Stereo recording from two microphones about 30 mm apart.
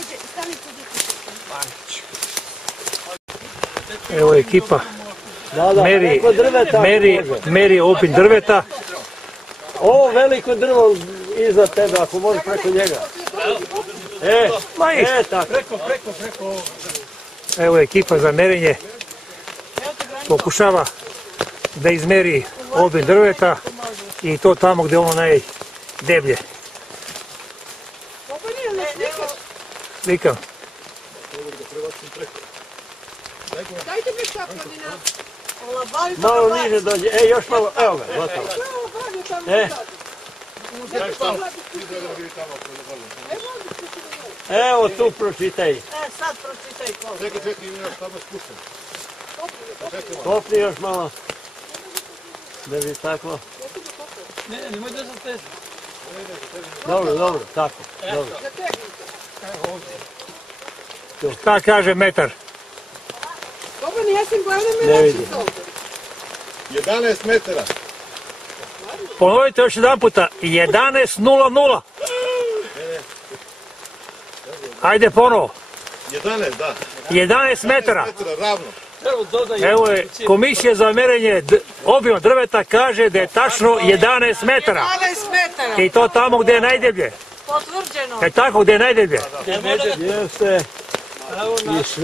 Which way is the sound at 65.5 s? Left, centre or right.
Left.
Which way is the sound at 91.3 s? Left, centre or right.
Centre.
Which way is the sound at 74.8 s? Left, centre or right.
Centre.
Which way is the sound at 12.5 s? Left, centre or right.
Centre.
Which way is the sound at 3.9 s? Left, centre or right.
Centre.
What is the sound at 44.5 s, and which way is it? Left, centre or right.
Speech, left.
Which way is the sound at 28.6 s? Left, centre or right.
Centre.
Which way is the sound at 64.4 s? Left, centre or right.
Centre.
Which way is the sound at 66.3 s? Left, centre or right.
Centre.